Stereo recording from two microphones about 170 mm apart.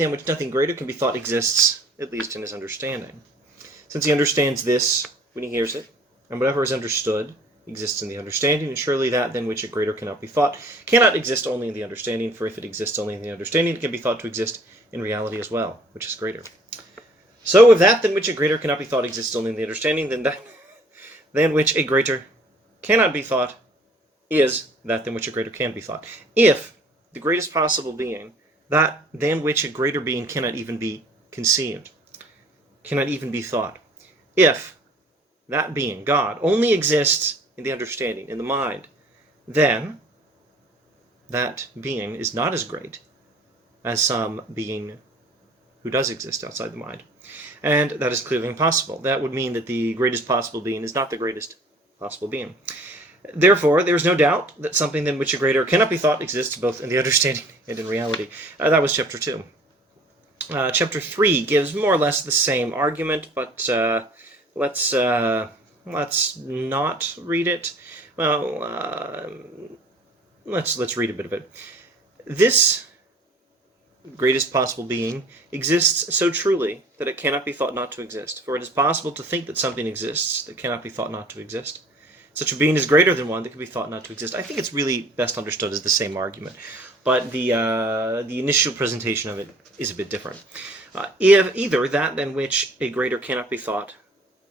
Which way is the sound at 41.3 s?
15° right (ahead or behind).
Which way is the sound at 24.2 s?
10° right (ahead or behind).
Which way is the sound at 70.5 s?
10° right (ahead or behind).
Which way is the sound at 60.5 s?
10° right (ahead or behind).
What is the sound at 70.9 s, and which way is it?
Speech, 10° right (ahead or behind).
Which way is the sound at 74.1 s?
15° right (ahead or behind).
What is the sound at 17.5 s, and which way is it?
Speech, 10° right (ahead or behind).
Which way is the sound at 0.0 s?
15° right (ahead or behind).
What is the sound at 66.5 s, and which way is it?
Speech, 10° right (ahead or behind).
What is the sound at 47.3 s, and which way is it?
Speech, 10° right (ahead or behind).